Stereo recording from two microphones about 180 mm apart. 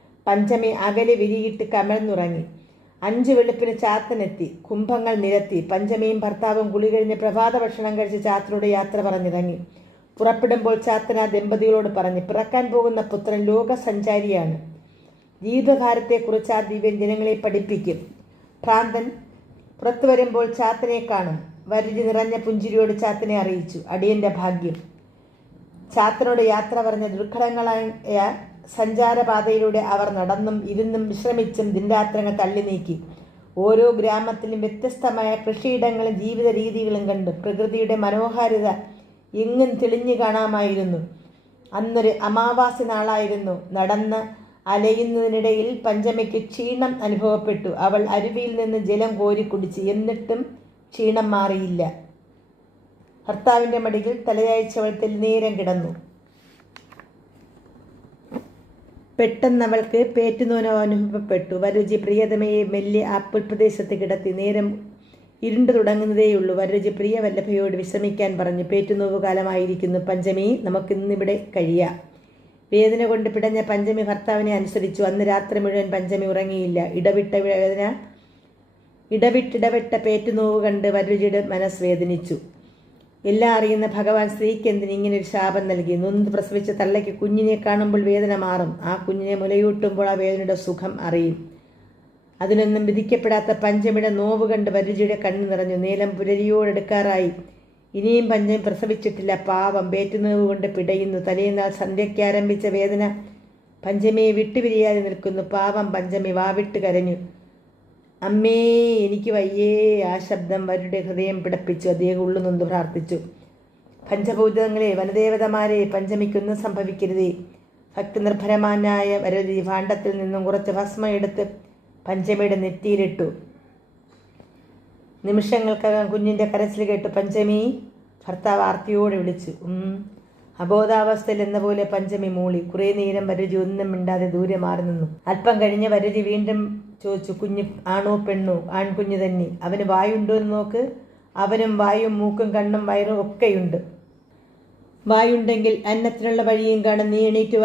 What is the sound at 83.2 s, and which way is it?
Speech, 20° left (ahead or behind).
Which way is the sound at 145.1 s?
25° left (ahead or behind).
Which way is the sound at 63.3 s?
20° left (ahead or behind).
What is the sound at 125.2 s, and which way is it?
Speech, 5° left (ahead or behind).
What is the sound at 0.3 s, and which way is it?
A woman's voice, 20° left (ahead or behind).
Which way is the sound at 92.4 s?
20° left (ahead or behind).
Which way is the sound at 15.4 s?
20° left (ahead or behind).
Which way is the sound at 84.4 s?
20° left (ahead or behind).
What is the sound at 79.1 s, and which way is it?
Speech, 20° left (ahead or behind).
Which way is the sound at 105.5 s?
20° left (ahead or behind).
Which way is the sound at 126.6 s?
5° left (ahead or behind).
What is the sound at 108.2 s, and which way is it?
Speech, 20° left (ahead or behind).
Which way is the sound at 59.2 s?
20° left (ahead or behind).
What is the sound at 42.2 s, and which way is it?
A woman's voice, 15° left (ahead or behind).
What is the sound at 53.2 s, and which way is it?
A woman's voice, 15° left (ahead or behind).